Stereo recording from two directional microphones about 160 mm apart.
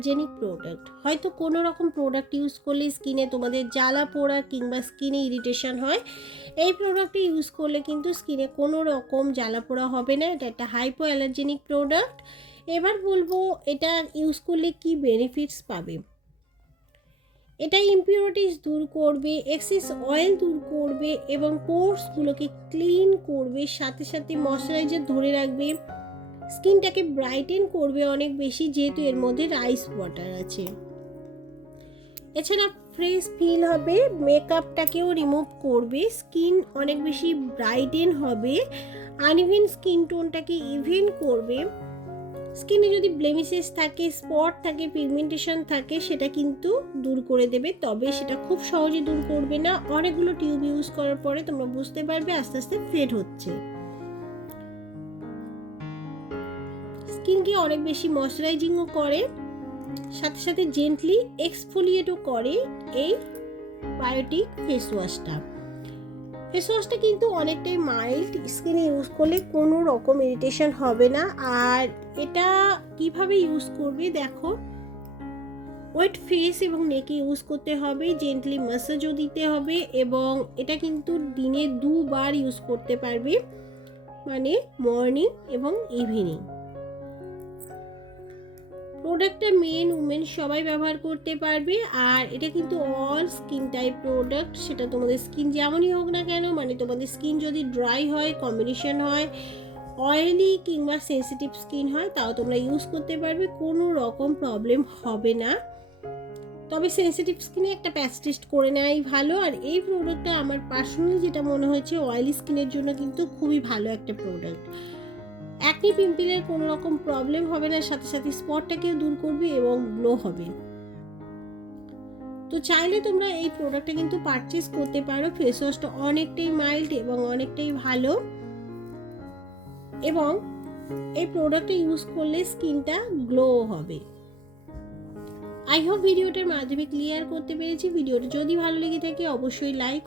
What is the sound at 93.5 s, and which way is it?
Speech, 35° right (ahead or behind).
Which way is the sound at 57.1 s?
35° right (ahead or behind).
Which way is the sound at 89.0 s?
35° right (ahead or behind).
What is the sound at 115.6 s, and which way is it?
Speech, 35° right (ahead or behind).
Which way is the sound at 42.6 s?
35° right (ahead or behind).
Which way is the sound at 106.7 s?
35° right (ahead or behind).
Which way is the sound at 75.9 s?
45° right (ahead or behind).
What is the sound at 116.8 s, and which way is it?
Speech, 35° right (ahead or behind).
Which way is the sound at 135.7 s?
30° right (ahead or behind).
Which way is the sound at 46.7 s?
35° right (ahead or behind).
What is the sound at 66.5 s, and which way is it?
Speech, 30° right (ahead or behind).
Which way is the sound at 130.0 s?
35° right (ahead or behind).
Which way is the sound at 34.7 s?
25° right (ahead or behind).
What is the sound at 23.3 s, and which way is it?
A woman's voice, 35° right (ahead or behind).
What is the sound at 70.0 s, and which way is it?
Speech, 15° right (ahead or behind).